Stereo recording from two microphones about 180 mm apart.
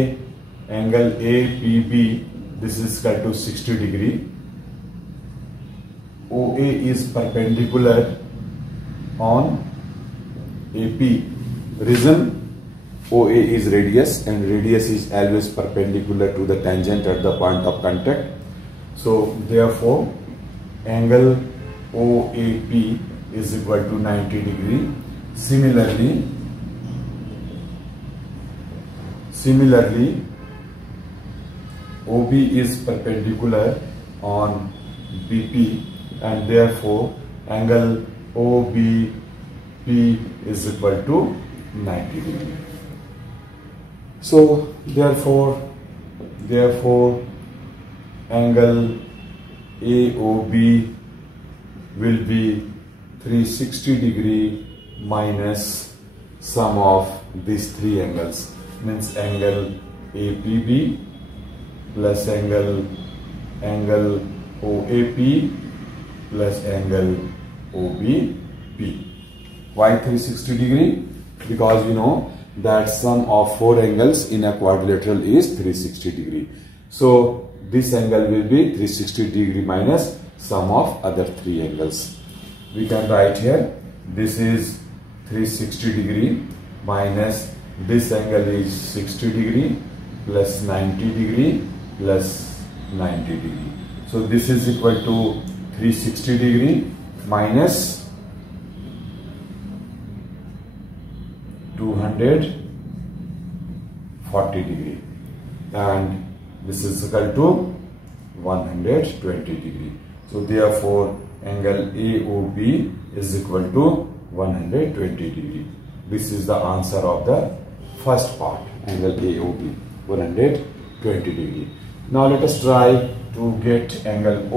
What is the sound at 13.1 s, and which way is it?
Speech, 15° left (ahead or behind).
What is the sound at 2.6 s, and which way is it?
Speech, 10° left (ahead or behind).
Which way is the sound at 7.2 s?
15° left (ahead or behind).